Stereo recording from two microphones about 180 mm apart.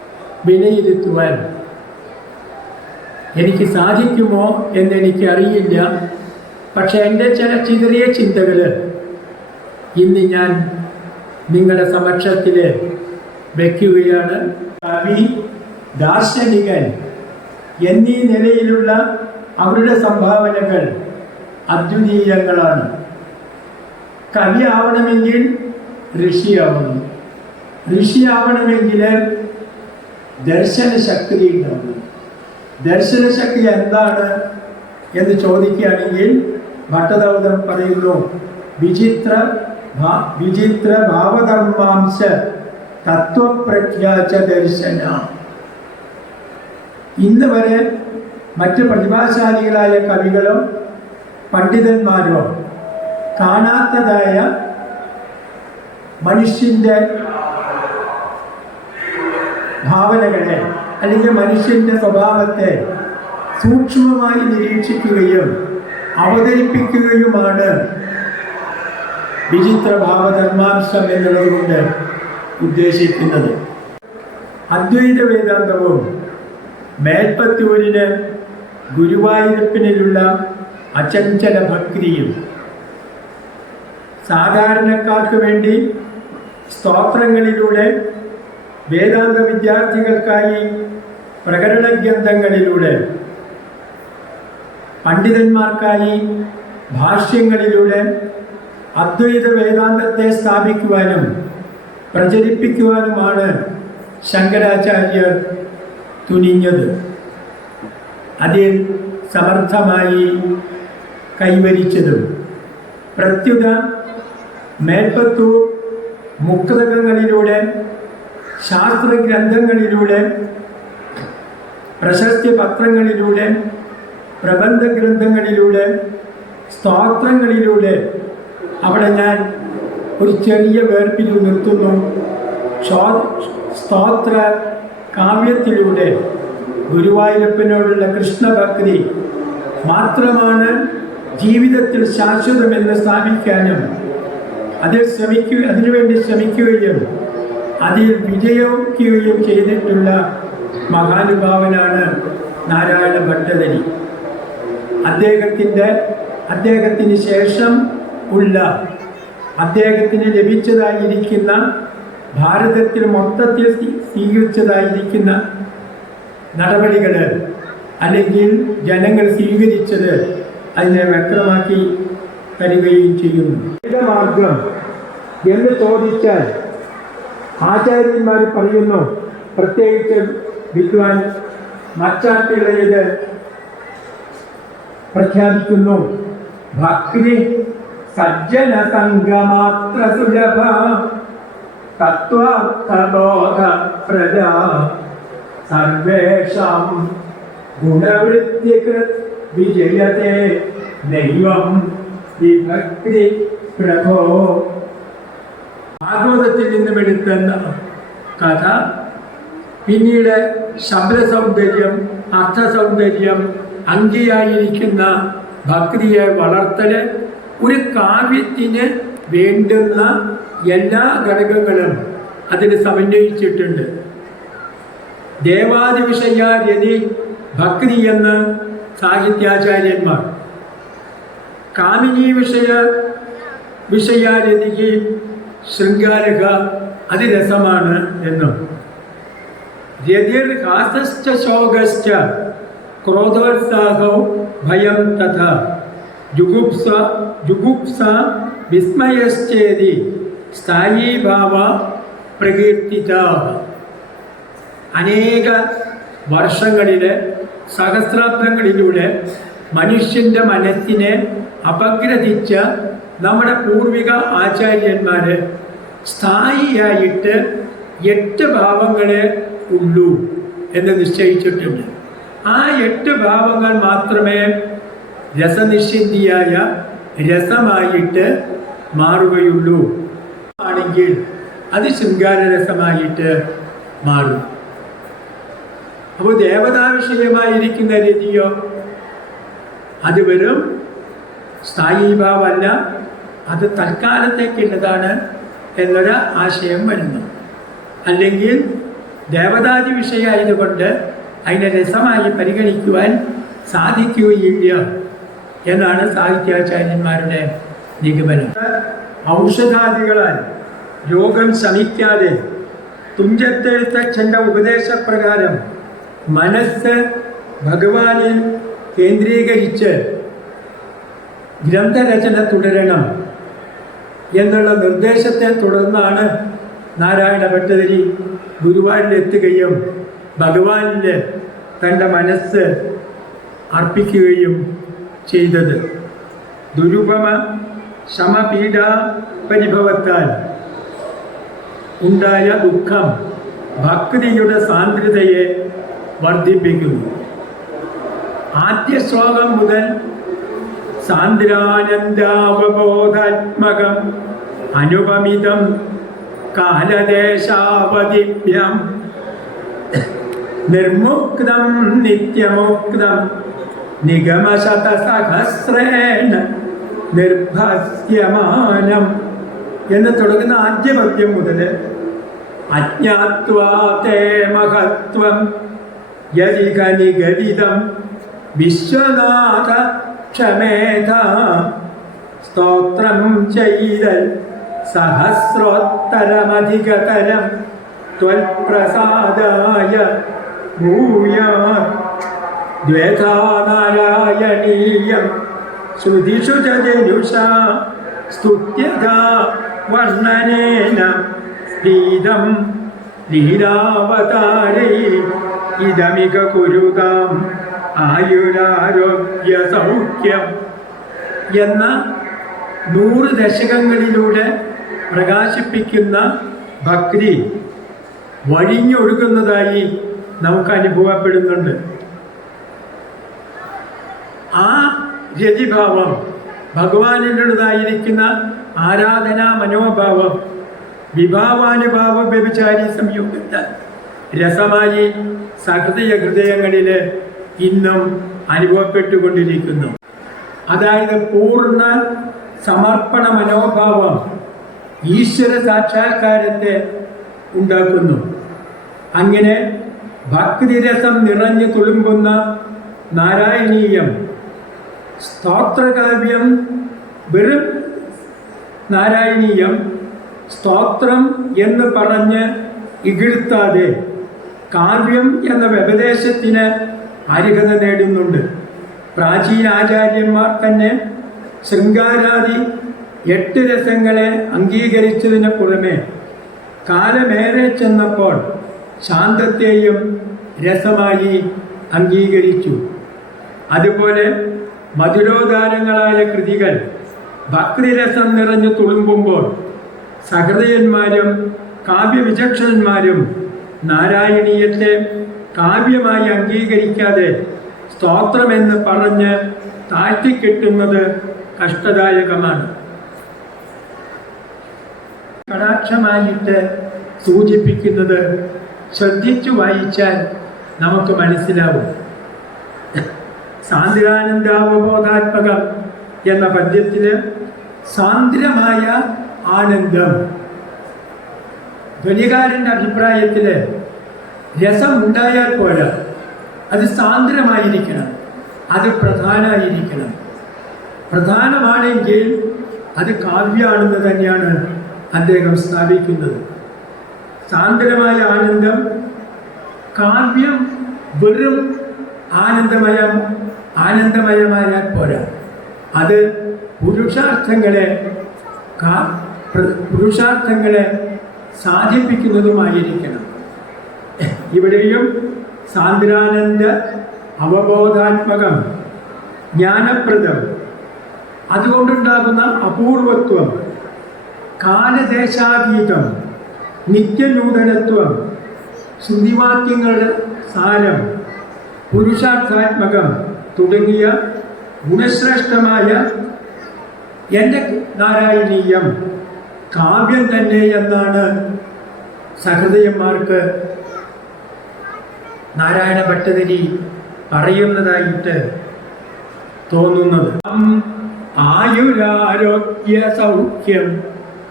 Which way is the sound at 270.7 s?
65° right (ahead or behind).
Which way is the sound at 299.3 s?
60° right (ahead or behind).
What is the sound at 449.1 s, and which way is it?
A man's voice, 70° right (ahead or behind).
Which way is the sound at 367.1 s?
65° right (ahead or behind).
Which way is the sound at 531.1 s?
65° right (ahead or behind).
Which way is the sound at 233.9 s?
65° right (ahead or behind).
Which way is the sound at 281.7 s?
60° right (ahead or behind).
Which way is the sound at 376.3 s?
65° right (ahead or behind).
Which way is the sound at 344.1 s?
60° right (ahead or behind).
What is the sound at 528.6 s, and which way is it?
A man's voice, 65° right (ahead or behind).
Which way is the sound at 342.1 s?
65° right (ahead or behind).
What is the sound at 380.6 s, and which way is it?
Music, 65° right (ahead or behind).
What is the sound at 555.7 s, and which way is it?
A man's voice, 65° right (ahead or behind).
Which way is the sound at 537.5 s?
65° right (ahead or behind).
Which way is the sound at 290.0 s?
60° right (ahead or behind).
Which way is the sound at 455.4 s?
70° right (ahead or behind).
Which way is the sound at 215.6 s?
60° right (ahead or behind).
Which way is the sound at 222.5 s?
65° right (ahead or behind).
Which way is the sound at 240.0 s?
65° right (ahead or behind).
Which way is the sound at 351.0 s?
65° right (ahead or behind).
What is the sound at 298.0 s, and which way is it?
A man's voice, 60° right (ahead or behind).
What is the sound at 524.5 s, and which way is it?
Speech, 65° right (ahead or behind).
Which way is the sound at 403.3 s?
60° right (ahead or behind).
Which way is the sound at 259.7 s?
65° right (ahead or behind).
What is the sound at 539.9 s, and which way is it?
A man's voice, 65° right (ahead or behind).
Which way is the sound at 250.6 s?
65° right (ahead or behind).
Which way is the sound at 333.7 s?
60° right (ahead or behind).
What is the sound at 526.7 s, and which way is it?
Speech, 65° right (ahead or behind).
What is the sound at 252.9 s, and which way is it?
A man's voice, 65° right (ahead or behind).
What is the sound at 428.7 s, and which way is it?
A man's voice, 60° right (ahead or behind).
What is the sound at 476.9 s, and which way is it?
A man's voice, 70° right (ahead or behind).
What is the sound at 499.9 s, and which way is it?
Speech, 65° right (ahead or behind).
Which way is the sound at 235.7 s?
65° right (ahead or behind).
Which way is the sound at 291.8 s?
60° right (ahead or behind).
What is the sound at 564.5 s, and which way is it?
A man's voice, 65° right (ahead or behind).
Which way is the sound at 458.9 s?
70° right (ahead or behind).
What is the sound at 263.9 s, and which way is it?
A man's voice, 65° right (ahead or behind).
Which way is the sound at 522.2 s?
70° right (ahead or behind).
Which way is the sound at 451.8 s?
70° right (ahead or behind).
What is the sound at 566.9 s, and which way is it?
A man's voice, 65° right (ahead or behind).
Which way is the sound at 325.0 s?
65° right (ahead or behind).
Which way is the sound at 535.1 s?
65° right (ahead or behind).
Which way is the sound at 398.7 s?
60° right (ahead or behind).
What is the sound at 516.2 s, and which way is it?
A man's voice, 60° right (ahead or behind).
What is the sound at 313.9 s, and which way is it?
A man's voice, 65° right (ahead or behind).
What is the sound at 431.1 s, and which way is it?
A man's voice, 60° right (ahead or behind).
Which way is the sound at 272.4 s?
65° right (ahead or behind).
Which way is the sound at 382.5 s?
65° right (ahead or behind).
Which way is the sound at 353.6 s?
60° right (ahead or behind).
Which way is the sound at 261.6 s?
65° right (ahead or behind).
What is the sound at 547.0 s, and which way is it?
A man's voice, 65° right (ahead or behind).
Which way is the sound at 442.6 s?
70° right (ahead or behind).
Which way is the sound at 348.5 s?
60° right (ahead or behind).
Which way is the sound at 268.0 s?
65° right (ahead or behind).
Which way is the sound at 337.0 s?
60° right (ahead or behind).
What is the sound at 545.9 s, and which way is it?
A man's voice, 65° right (ahead or behind).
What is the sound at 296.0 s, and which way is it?
A man's voice, 65° right (ahead or behind).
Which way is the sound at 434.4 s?
60° right (ahead or behind).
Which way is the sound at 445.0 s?
70° right (ahead or behind).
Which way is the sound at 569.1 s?
65° right (ahead or behind).